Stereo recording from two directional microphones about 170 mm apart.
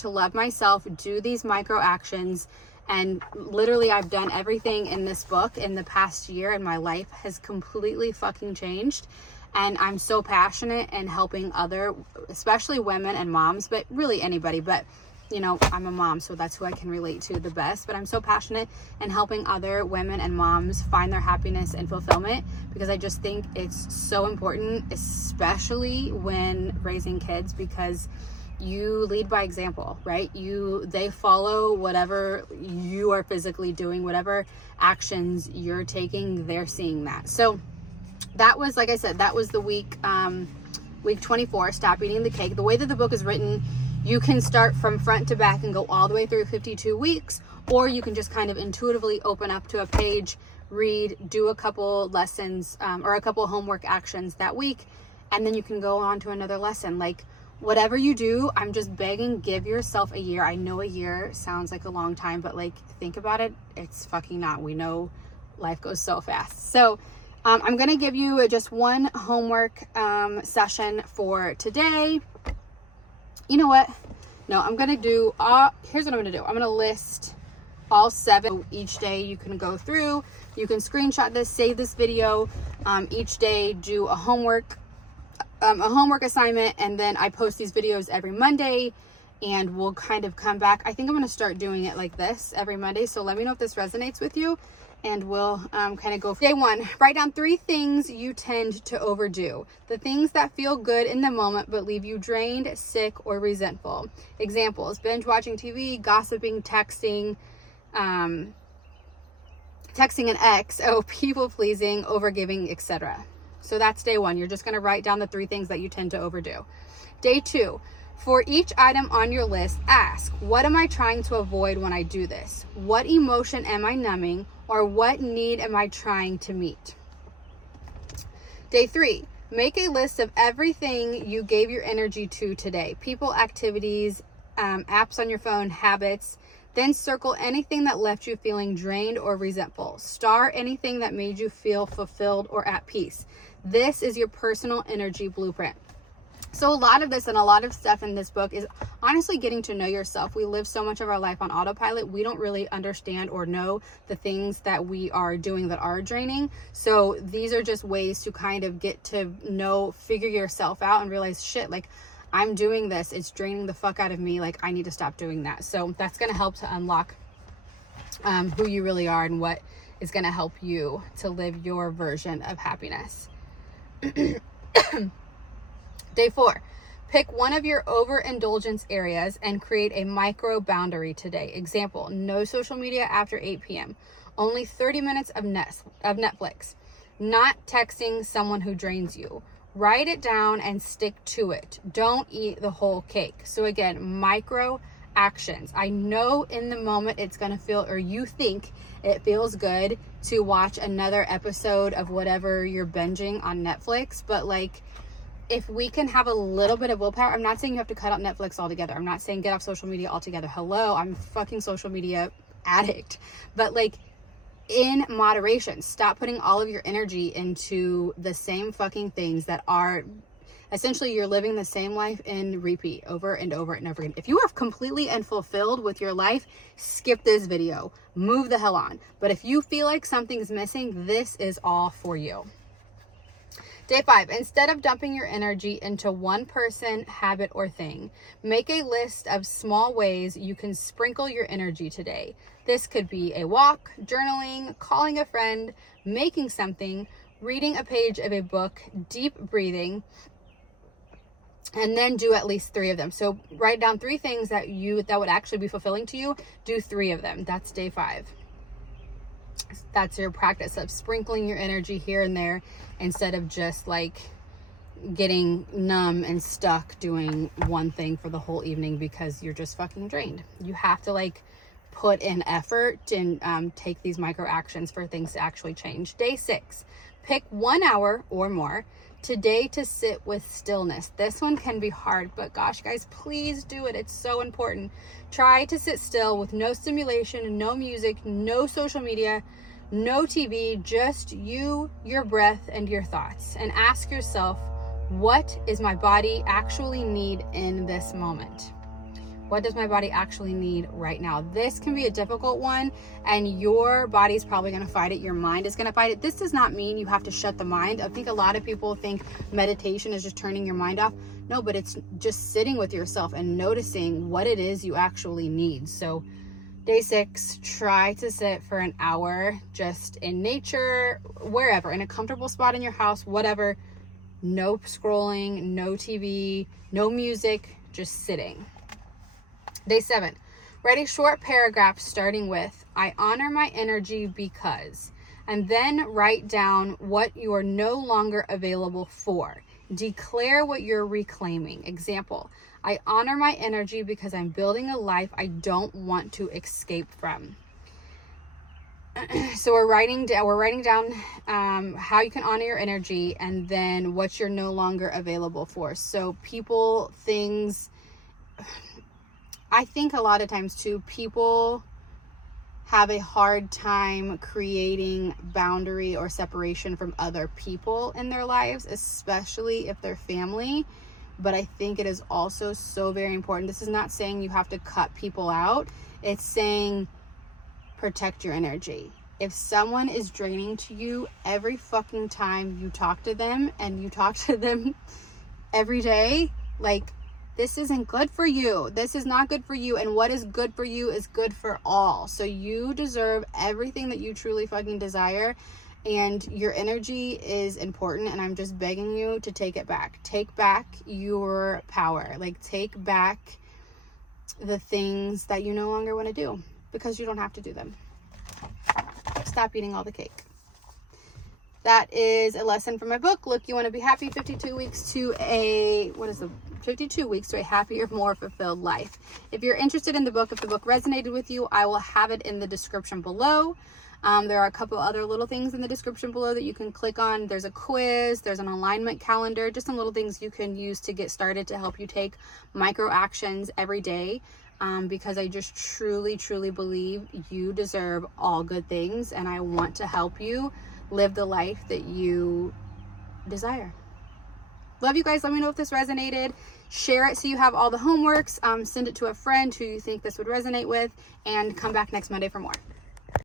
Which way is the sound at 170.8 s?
20° left (ahead or behind).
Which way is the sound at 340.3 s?
50° left (ahead or behind).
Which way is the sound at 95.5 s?
15° left (ahead or behind).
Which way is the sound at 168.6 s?
50° left (ahead or behind).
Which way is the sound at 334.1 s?
55° left (ahead or behind).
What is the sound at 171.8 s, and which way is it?
Speech, 20° left (ahead or behind).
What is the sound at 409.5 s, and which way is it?
Speech, 15° left (ahead or behind).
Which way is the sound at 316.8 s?
15° left (ahead or behind).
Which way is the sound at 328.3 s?
50° left (ahead or behind).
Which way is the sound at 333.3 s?
50° left (ahead or behind).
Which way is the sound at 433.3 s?
15° left (ahead or behind).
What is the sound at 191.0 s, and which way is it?
Speech, 55° left (ahead or behind).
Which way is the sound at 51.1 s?
15° left (ahead or behind).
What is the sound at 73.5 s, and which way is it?
A woman's voice, 15° left (ahead or behind).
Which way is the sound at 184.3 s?
20° left (ahead or behind).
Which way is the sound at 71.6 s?
15° left (ahead or behind).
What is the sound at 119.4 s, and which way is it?
A woman's voice, 20° left (ahead or behind).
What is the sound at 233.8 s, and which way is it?
Speech, 20° left (ahead or behind).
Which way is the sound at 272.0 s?
20° left (ahead or behind).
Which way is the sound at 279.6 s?
20° left (ahead or behind).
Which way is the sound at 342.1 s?
20° left (ahead or behind).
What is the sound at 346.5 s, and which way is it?
A woman's voice, 50° left (ahead or behind).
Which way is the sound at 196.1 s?
20° left (ahead or behind).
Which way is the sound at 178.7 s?
55° left (ahead or behind).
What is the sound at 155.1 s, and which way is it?
Speech, 20° left (ahead or behind).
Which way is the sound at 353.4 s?
55° left (ahead or behind).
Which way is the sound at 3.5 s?
15° left (ahead or behind).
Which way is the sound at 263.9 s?
20° left (ahead or behind).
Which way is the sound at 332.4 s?
55° left (ahead or behind).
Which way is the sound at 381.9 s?
15° left (ahead or behind).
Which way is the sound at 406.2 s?
15° left (ahead or behind).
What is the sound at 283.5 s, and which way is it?
Speech, 55° left (ahead or behind).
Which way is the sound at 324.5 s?
55° left (ahead or behind).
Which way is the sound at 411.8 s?
15° left (ahead or behind).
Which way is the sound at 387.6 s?
20° left (ahead or behind).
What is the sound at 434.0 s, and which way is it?
Speech, 20° left (ahead or behind).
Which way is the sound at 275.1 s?
55° left (ahead or behind).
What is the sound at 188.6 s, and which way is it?
A woman's voice, 55° left (ahead or behind).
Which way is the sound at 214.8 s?
20° left (ahead or behind).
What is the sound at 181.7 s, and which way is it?
Speech, 20° left (ahead or behind).